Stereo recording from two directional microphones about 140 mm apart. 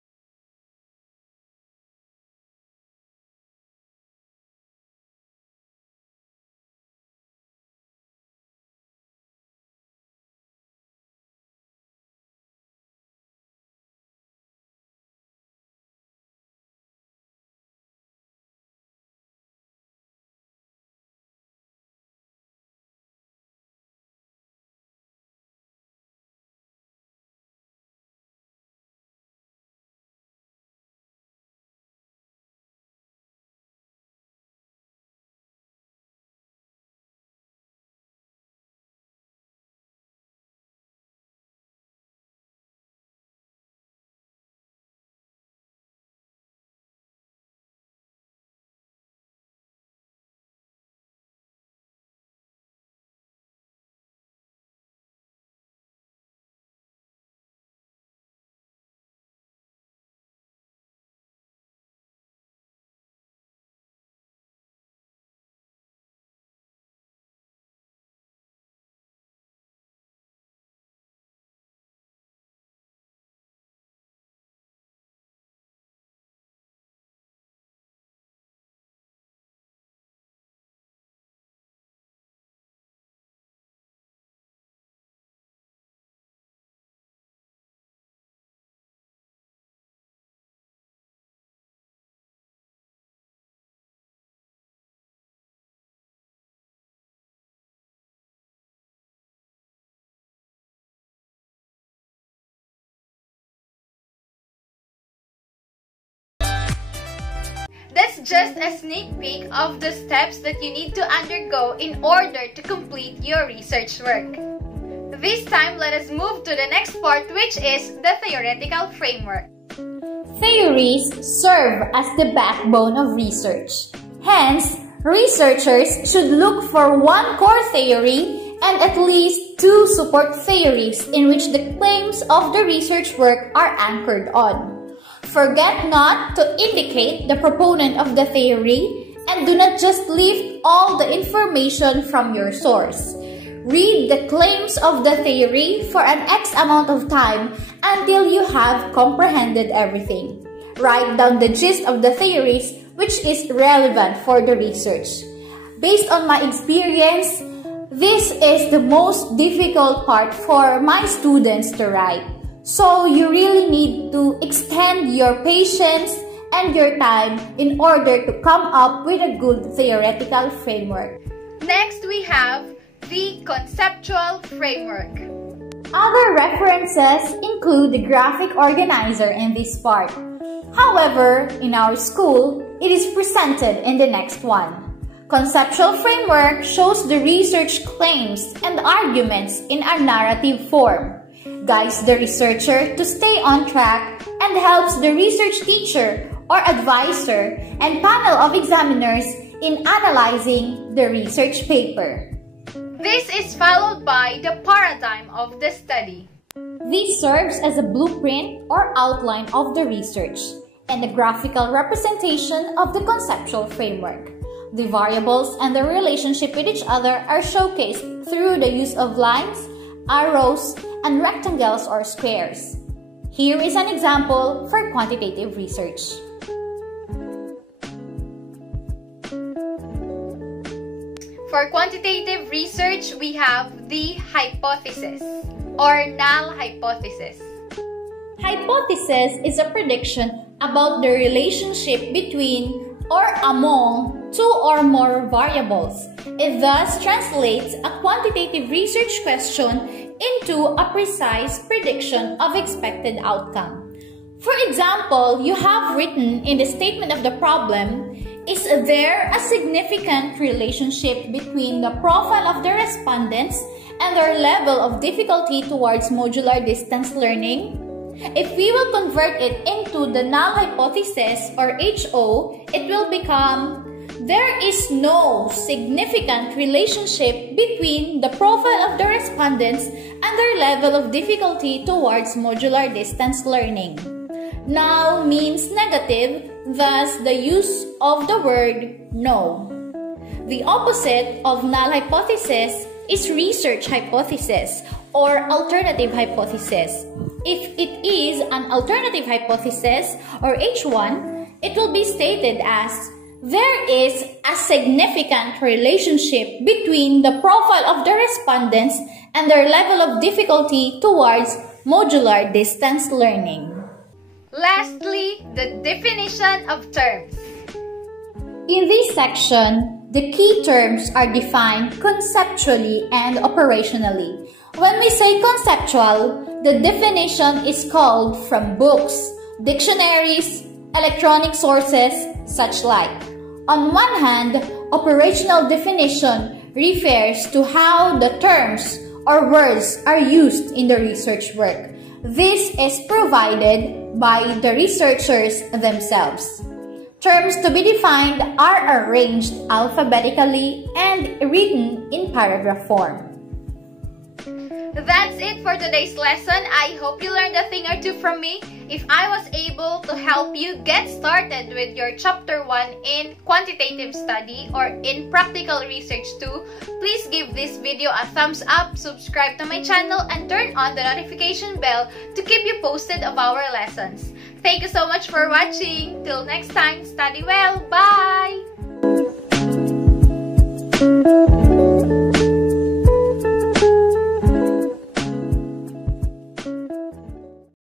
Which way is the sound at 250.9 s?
60° right (ahead or behind).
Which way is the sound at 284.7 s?
55° right (ahead or behind).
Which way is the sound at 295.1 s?
50° right (ahead or behind).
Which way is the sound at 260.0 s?
40° right (ahead or behind).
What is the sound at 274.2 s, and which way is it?
A woman's voice, 55° right (ahead or behind).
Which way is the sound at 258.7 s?
60° right (ahead or behind).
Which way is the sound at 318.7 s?
25° right (ahead or behind).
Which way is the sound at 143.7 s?
20° right (ahead or behind).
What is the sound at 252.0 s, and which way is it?
A woman's voice, 45° right (ahead or behind).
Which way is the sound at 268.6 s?
40° right (ahead or behind).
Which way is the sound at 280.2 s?
45° right (ahead or behind).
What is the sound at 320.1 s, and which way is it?
A woman's voice, 25° right (ahead or behind).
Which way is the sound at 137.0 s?
35° right (ahead or behind).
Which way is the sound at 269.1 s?
25° right (ahead or behind).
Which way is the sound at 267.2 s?
50° right (ahead or behind).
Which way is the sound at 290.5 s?
50° right (ahead or behind).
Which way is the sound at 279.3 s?
60° right (ahead or behind).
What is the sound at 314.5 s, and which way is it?
A child's voice, 5° left (ahead or behind).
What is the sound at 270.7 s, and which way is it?
A woman's voice, 50° right (ahead or behind).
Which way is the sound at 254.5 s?
40° right (ahead or behind).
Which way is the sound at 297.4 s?
45° right (ahead or behind).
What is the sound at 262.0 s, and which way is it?
A woman's voice, 40° right (ahead or behind).